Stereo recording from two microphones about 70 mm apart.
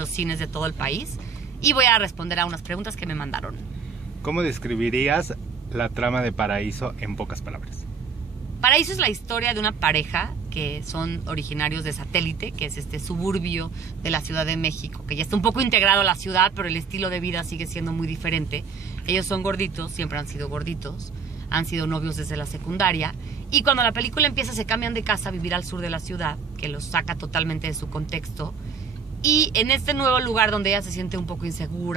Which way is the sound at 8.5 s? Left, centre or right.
Left.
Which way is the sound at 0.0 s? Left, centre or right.
Left.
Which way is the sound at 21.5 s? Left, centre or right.
Left.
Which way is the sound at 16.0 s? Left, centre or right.
Left.